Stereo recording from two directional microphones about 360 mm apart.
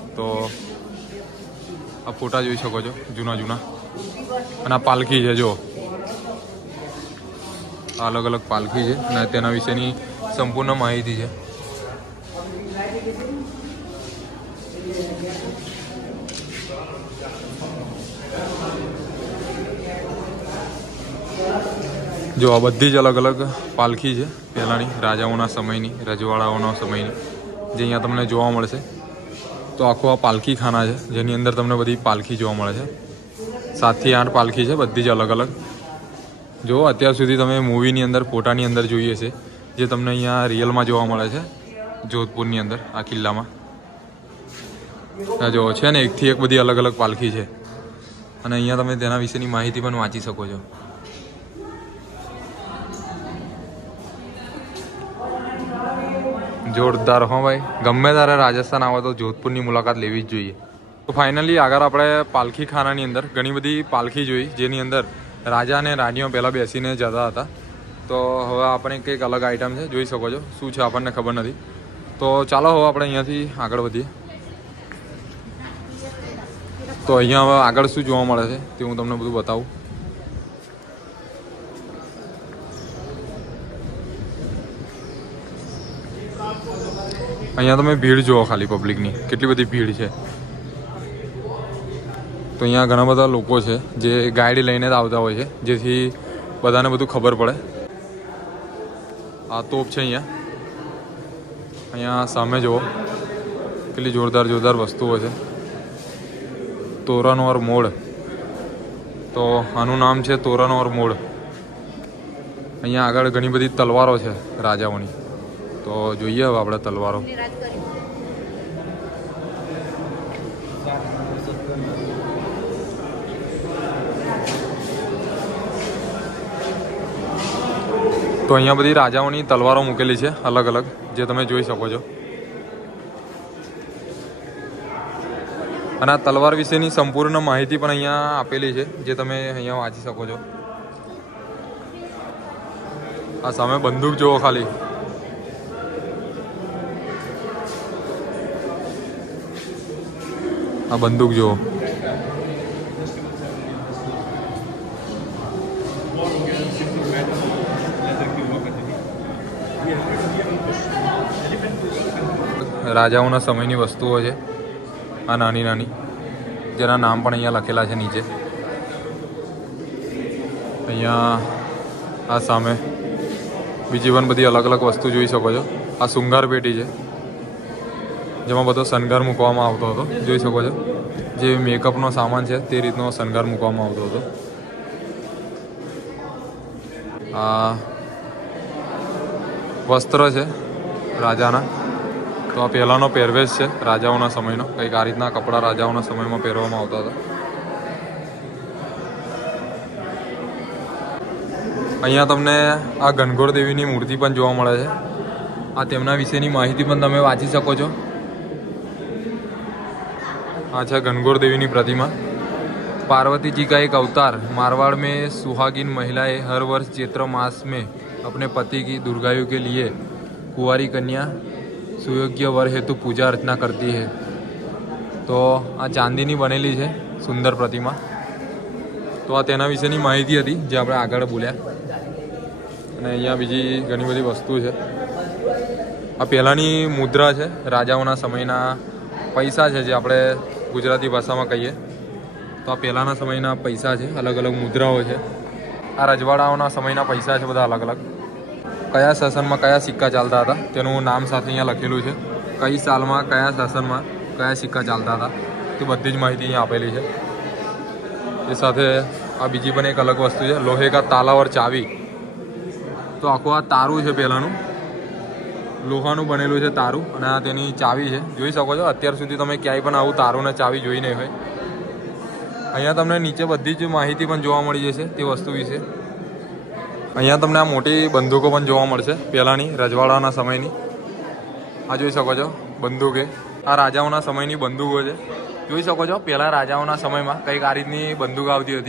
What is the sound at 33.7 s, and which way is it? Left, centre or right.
A man's voice, centre.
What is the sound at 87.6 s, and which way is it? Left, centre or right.
A man's voice, centre.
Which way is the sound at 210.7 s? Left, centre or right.
Centre.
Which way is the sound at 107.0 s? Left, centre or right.
Centre.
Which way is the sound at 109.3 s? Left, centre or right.
Centre.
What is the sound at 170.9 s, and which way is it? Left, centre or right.
A man's voice, centre.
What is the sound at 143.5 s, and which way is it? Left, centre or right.
A man's voice, centre.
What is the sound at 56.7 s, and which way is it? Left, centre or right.
Speech, centre.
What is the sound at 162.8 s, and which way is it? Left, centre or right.
A man's voice, centre.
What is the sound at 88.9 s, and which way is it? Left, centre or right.
A man's voice, centre.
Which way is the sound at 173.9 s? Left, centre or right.
Centre.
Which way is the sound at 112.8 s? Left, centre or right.
Centre.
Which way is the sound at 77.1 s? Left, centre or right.
Centre.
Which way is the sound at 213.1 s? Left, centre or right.
Centre.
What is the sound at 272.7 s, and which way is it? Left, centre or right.
A man's voice, centre.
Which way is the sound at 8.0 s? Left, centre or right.
Centre.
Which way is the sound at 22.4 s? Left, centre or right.
Centre.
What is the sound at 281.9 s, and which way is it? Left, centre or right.
A man's voice, centre.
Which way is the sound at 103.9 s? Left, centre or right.
Centre.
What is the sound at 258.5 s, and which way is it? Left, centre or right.
A man's voice, centre.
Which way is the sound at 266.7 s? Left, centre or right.
Centre.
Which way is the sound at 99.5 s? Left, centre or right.
Centre.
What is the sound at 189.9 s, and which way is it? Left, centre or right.
A man's voice, centre.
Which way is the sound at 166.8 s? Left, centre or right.
Centre.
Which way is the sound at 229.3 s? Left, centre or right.
Centre.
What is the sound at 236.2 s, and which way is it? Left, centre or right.
A man's voice, centre.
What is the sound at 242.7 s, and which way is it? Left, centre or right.
A man's voice, centre.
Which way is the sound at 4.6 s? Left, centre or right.
Centre.